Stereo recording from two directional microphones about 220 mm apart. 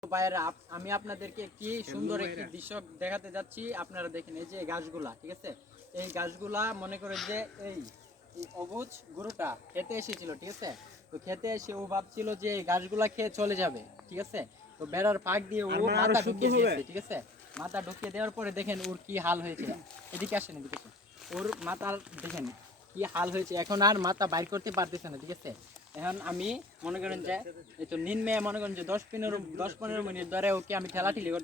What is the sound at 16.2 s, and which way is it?
Speech, 50° right (ahead or behind).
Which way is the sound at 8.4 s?
10° right (ahead or behind).